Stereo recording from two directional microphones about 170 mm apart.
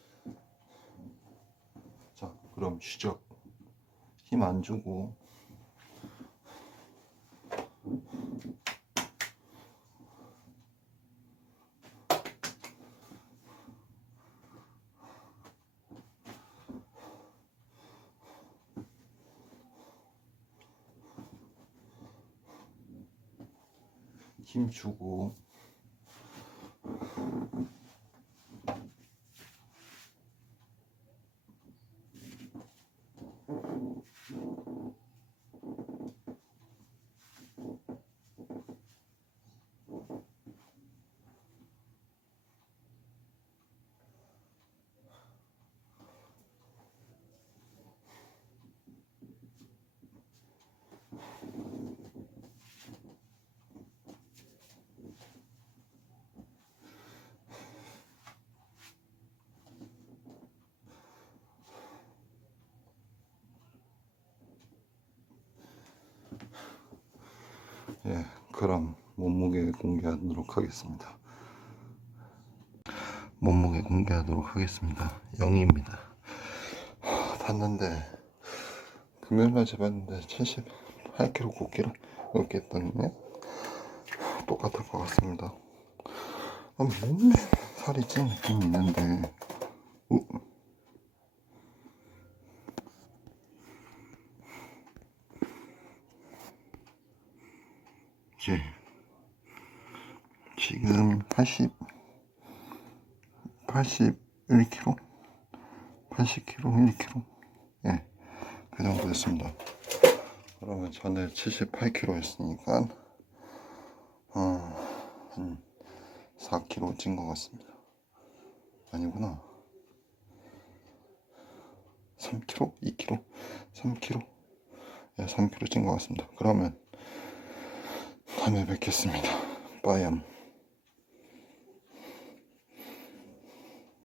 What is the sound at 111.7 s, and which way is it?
Speech, 5° right (ahead or behind).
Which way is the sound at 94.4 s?
Centre (ahead or behind).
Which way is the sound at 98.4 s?
Centre (ahead or behind).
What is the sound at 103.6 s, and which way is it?
Speech, 5° right (ahead or behind).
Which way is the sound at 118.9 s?
Centre (ahead or behind).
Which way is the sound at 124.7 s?
Centre (ahead or behind).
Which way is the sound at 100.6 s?
5° right (ahead or behind).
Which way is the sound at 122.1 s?
5° right (ahead or behind).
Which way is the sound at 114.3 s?
5° left (ahead or behind).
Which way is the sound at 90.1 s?
10° right (ahead or behind).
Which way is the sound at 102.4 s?
Centre (ahead or behind).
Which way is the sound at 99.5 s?
Centre (ahead or behind).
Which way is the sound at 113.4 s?
Centre (ahead or behind).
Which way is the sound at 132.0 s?
Centre (ahead or behind).